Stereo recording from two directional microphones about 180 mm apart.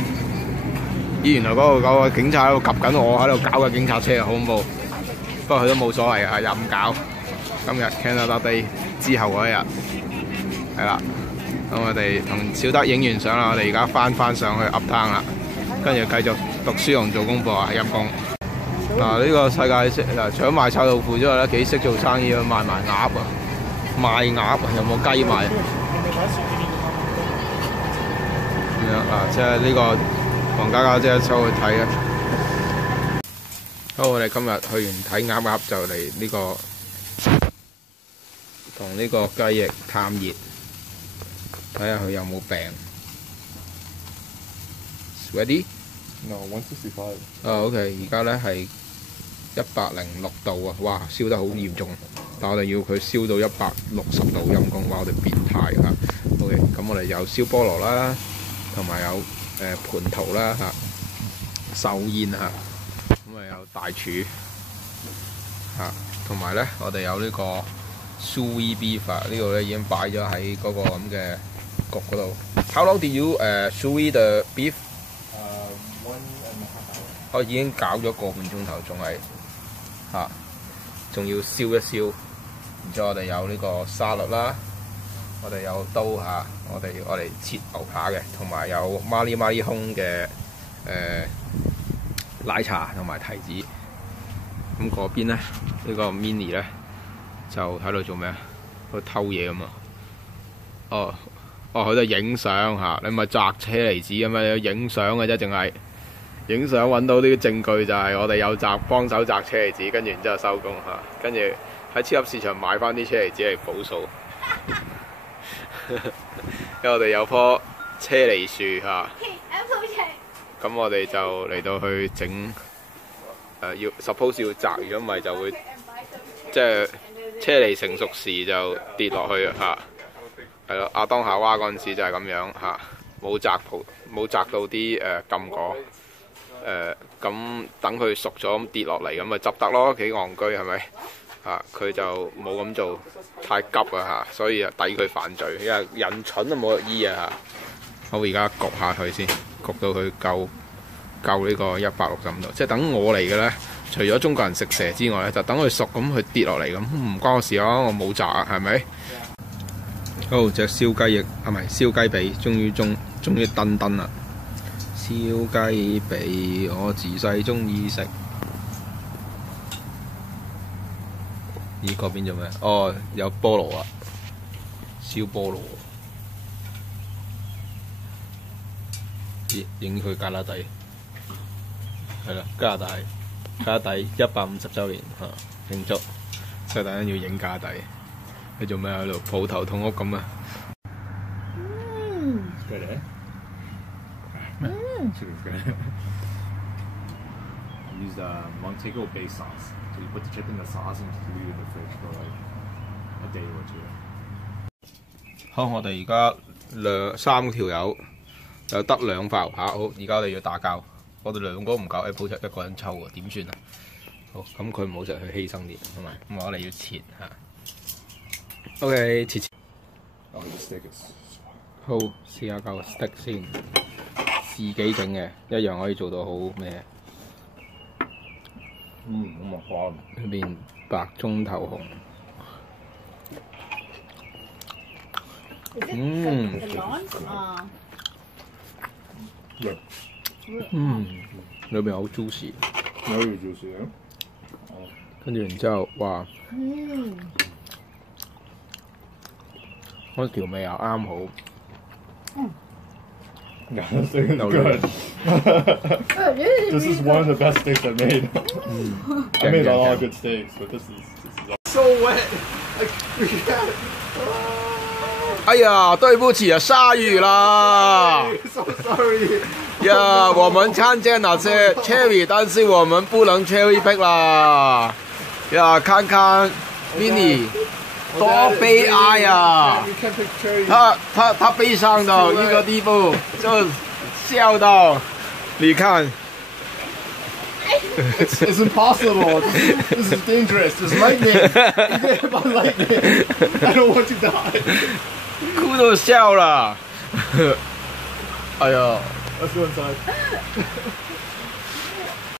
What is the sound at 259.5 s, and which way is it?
Speech, 50° right (ahead or behind).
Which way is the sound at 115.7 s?
Centre (ahead or behind).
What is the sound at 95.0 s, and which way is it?
Speech, 5° left (ahead or behind).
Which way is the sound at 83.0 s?
5° left (ahead or behind).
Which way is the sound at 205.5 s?
5° right (ahead or behind).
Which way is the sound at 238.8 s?
5° left (ahead or behind).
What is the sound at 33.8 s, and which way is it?
Speech, centre (ahead or behind).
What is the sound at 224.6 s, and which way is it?
Speech, 5° right (ahead or behind).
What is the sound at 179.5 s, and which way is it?
Speech, 5° right (ahead or behind).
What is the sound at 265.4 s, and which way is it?
Speech, 5° left (ahead or behind).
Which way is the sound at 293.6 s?
50° right (ahead or behind).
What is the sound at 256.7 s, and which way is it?
Speech, 45° right (ahead or behind).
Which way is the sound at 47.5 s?
15° left (ahead or behind).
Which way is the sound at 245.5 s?
Centre (ahead or behind).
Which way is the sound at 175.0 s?
5° right (ahead or behind).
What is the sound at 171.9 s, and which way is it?
Speech, 5° right (ahead or behind).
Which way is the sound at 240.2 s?
Centre (ahead or behind).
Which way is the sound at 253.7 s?
45° right (ahead or behind).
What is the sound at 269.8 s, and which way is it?
Speech, 5° left (ahead or behind).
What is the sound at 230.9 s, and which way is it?
Speech, 5° left (ahead or behind).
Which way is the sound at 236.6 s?
45° right (ahead or behind).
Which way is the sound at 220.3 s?
45° right (ahead or behind).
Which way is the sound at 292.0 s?
25° right (ahead or behind).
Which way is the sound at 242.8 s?
25° right (ahead or behind).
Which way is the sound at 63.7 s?
10° left (ahead or behind).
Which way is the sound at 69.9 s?
10° left (ahead or behind).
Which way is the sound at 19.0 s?
Centre (ahead or behind).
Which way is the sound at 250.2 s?
Centre (ahead or behind).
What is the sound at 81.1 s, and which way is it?
Speech, 5° right (ahead or behind).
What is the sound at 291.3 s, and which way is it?
A man's voice, 5° right (ahead or behind).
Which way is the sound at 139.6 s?
Centre (ahead or behind).